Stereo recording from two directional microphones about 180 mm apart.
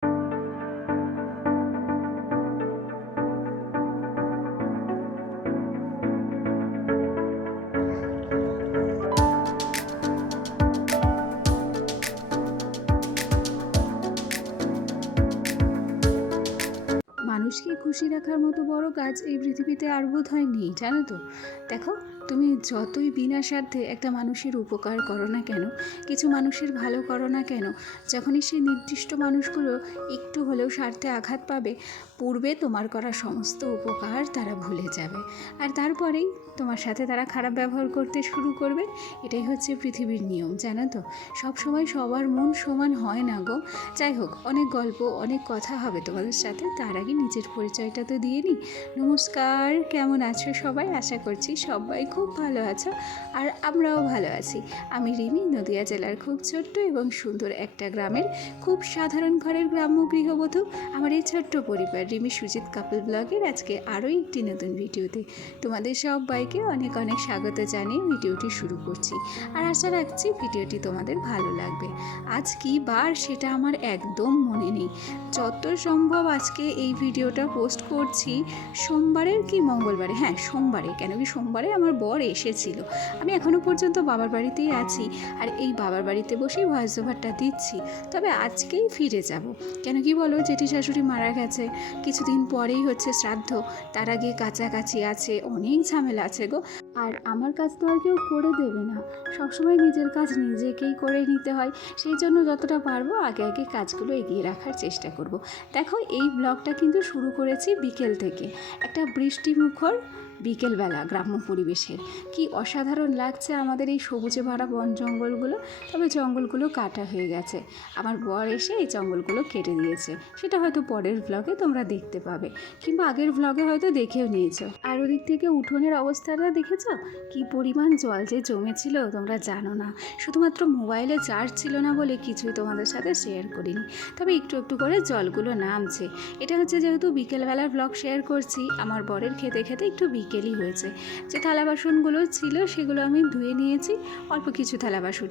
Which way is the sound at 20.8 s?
25° left (ahead or behind).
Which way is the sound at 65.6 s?
25° left (ahead or behind).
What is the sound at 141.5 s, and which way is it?
Speech, 20° left (ahead or behind).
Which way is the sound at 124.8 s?
30° left (ahead or behind).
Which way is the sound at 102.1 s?
25° left (ahead or behind).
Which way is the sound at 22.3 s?
25° left (ahead or behind).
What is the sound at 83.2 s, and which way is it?
A woman's voice, 30° left (ahead or behind).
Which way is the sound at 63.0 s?
25° left (ahead or behind).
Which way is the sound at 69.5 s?
25° left (ahead or behind).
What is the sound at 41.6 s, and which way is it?
A woman's voice, 20° left (ahead or behind).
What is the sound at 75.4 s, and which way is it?
Speech, 25° left (ahead or behind).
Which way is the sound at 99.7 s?
25° left (ahead or behind).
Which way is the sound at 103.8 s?
25° left (ahead or behind).